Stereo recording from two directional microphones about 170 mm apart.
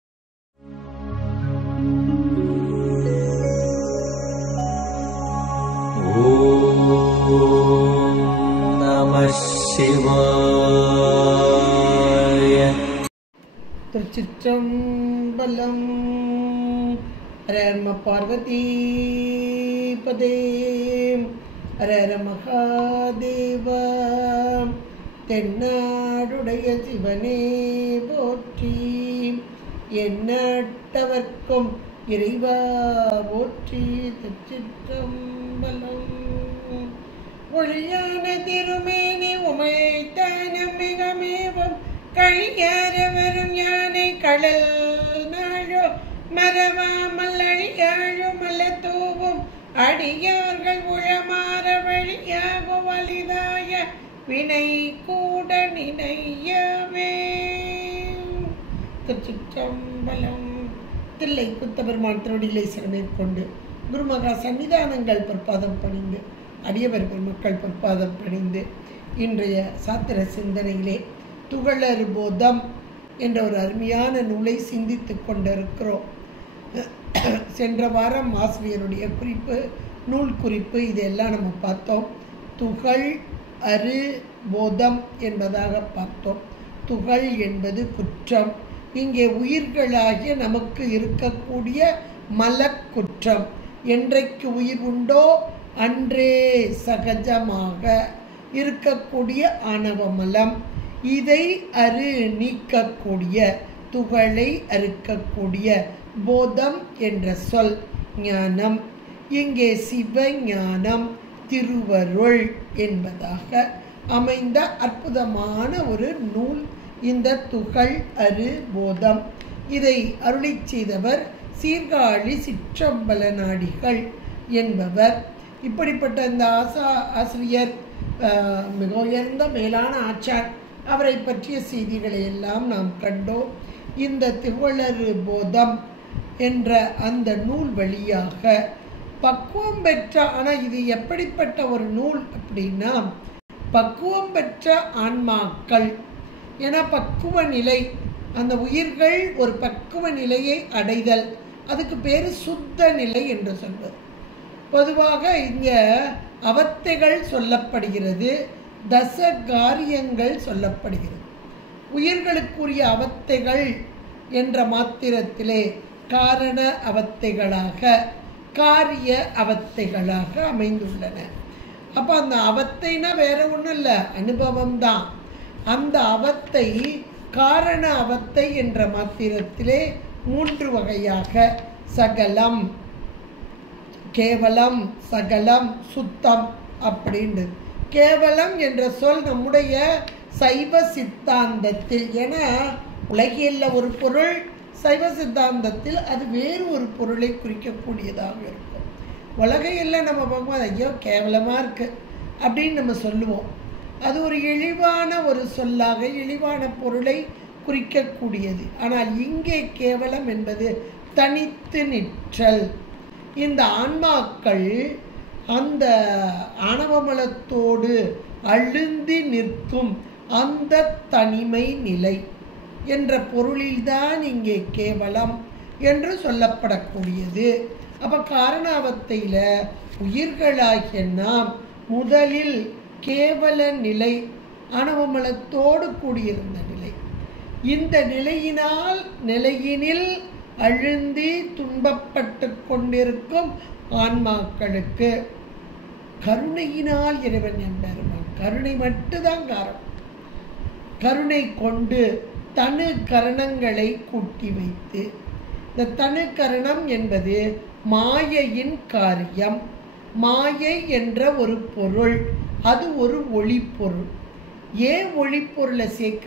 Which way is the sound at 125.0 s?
65° right (ahead or behind).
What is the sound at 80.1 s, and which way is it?
Speech, 65° right (ahead or behind).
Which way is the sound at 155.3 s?
65° right (ahead or behind).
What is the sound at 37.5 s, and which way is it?
Music, 65° right (ahead or behind).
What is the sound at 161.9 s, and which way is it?
A woman's voice, 70° right (ahead or behind).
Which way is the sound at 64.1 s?
65° right (ahead or behind).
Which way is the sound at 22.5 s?
60° right (ahead or behind).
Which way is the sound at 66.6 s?
60° right (ahead or behind).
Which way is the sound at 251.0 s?
65° right (ahead or behind).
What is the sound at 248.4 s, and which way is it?
A woman's voice, 65° right (ahead or behind).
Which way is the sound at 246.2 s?
65° right (ahead or behind).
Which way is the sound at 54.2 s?
60° right (ahead or behind).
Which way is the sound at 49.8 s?
65° right (ahead or behind).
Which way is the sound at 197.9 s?
80° right.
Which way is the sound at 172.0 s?
65° right (ahead or behind).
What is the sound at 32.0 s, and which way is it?
Female singing, 65° right (ahead or behind).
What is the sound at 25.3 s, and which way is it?
Music, 70° right (ahead or behind).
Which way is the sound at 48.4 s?
65° right (ahead or behind).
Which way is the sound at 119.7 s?
65° right (ahead or behind).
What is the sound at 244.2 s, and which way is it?
A woman's voice, 60° right (ahead or behind).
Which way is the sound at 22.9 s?
65° right (ahead or behind).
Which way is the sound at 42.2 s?
65° right (ahead or behind).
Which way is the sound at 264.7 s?
65° right (ahead or behind).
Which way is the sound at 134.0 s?
65° right (ahead or behind).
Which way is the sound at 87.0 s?
60° right (ahead or behind).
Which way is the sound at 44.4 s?
70° right (ahead or behind).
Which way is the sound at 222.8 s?
65° right (ahead or behind).